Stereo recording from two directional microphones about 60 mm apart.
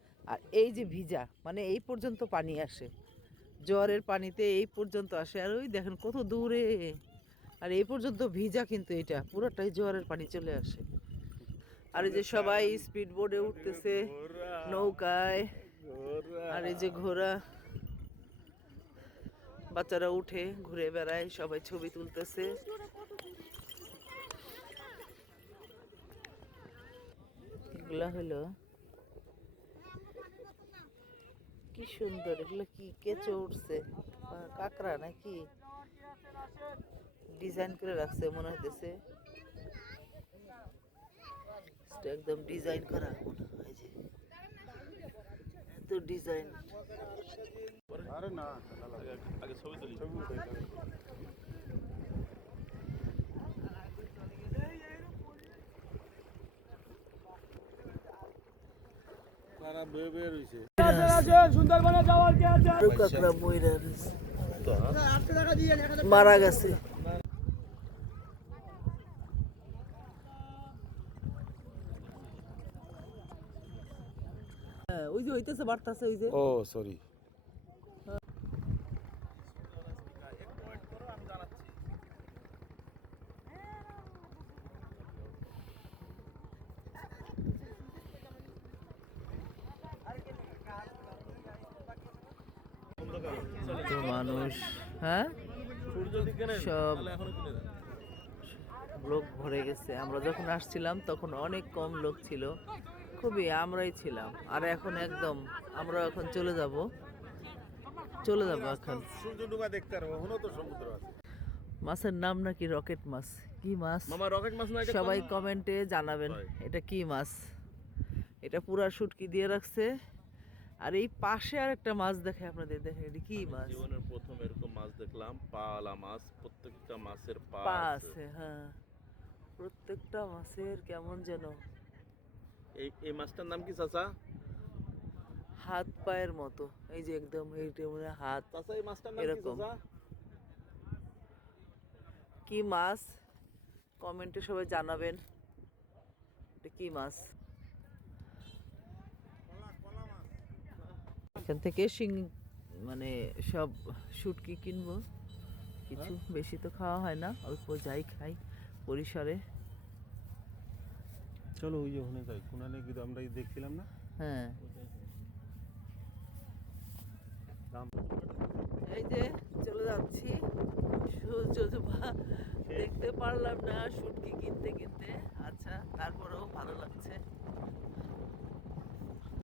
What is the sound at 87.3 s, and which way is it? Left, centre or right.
Horse, left.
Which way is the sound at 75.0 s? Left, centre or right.
Left.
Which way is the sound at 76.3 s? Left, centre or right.
Centre.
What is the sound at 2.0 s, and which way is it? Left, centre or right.
Speech, centre.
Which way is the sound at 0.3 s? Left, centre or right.
Centre.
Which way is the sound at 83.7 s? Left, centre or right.
Left.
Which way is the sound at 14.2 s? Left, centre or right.
Left.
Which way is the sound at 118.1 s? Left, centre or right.
Centre.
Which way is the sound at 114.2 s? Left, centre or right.
Left.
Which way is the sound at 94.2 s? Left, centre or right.
Centre.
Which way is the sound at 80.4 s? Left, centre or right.
Right.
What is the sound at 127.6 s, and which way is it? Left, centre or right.
Speech, left.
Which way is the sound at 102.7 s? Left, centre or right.
Centre.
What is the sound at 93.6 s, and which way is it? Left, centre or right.
Hubbub, centre.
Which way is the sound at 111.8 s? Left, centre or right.
Centre.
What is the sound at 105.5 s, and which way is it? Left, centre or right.
Speech, left.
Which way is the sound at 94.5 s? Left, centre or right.
Left.